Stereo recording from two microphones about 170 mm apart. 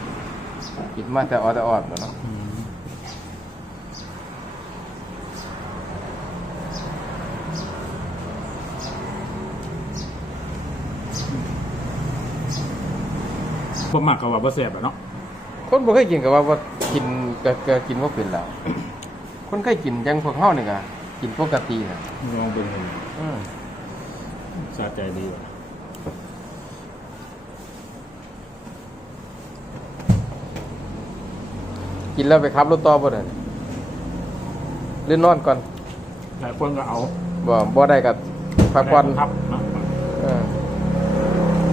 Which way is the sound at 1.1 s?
Centre (ahead or behind).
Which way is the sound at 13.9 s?
35° left (ahead or behind).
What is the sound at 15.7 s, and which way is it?
A woman's voice, centre (ahead or behind).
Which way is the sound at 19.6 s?
Centre (ahead or behind).